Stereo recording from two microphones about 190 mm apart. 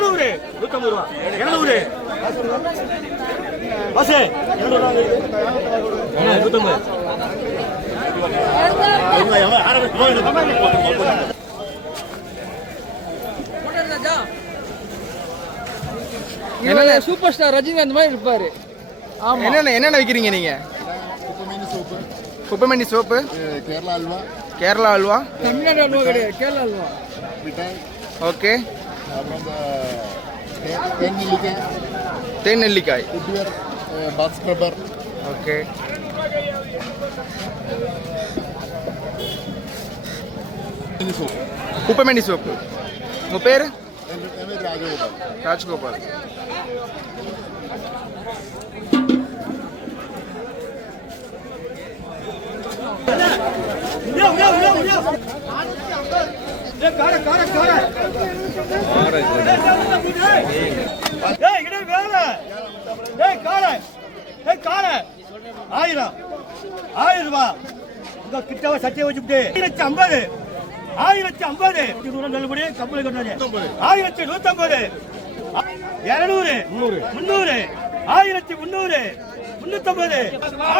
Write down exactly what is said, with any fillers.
நூத்தம்பது ரூபா இருநூறு பஸ் இருநூறு நூத்தம்பது சூப்பர் ஸ்டார் ரஜினிகாந்த் மாதிரி இருப்பாரு. ஆமா, என்னென்ன என்னென்ன விற்கிறீங்க நீங்க? குப்பைமணி சோப்பு, கேரளா அல்வா, கேரளா அல்வா, தமிழ்நாடு அல்வா கிடையாது, கேரளா அல்வா. ஓகே, தேன் நெல்லிக்காய், பாத் ஸ்க்ரப்பர். Okay, குப்பைமணி soap. உங்க பேரு? ராஜகோபால். ராஜகோபால். ஆயிரம் ஆயிரம் ரூபாய் கிட்ட சட்டியை வச்சுட்டு ஆயிரத்தி ஐம்பது ஆயிரத்தி ஐம்பது நல்லபடியே கம்பளி கட்டாது. ஆயிரத்தி நூத்தி ஐம்பது இருநூறு முன்னூறு ஆயிரத்தி முன்னூறு முன்னூத்தி ஐம்பது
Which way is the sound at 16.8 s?
30° right (ahead or behind).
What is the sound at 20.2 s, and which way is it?
Speech, 5° left (ahead or behind).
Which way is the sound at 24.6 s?
5° left (ahead or behind).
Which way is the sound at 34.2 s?
30° left (ahead or behind).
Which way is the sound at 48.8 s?
35° left (ahead or behind).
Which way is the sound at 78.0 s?
10° left (ahead or behind).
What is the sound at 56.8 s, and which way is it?
Speech, 70° left (ahead or behind).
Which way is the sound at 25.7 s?
45° right (ahead or behind).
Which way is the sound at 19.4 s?
5° left (ahead or behind).